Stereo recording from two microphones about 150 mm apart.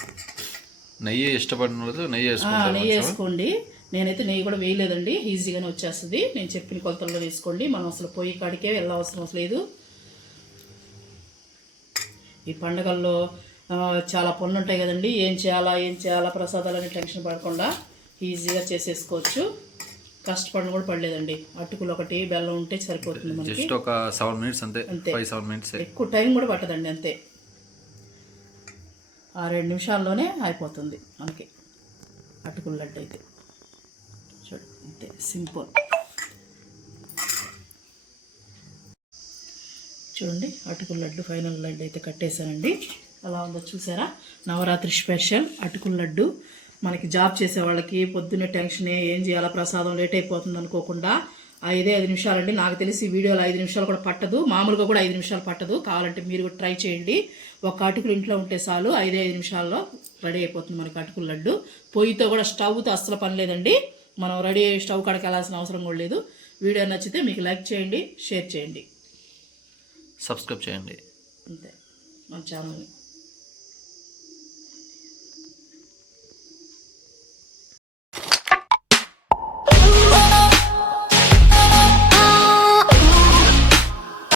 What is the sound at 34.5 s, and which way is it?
Speech, 40° right (ahead or behind).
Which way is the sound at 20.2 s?
45° right (ahead or behind).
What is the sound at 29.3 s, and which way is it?
Speech, 35° right (ahead or behind).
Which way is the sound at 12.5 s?
40° right (ahead or behind).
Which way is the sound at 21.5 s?
30° right (ahead or behind).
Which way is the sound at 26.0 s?
30° right (ahead or behind).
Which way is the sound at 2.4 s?
25° right (ahead or behind).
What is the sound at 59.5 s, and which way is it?
Speech, 50° right (ahead or behind).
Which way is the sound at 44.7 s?
45° right (ahead or behind).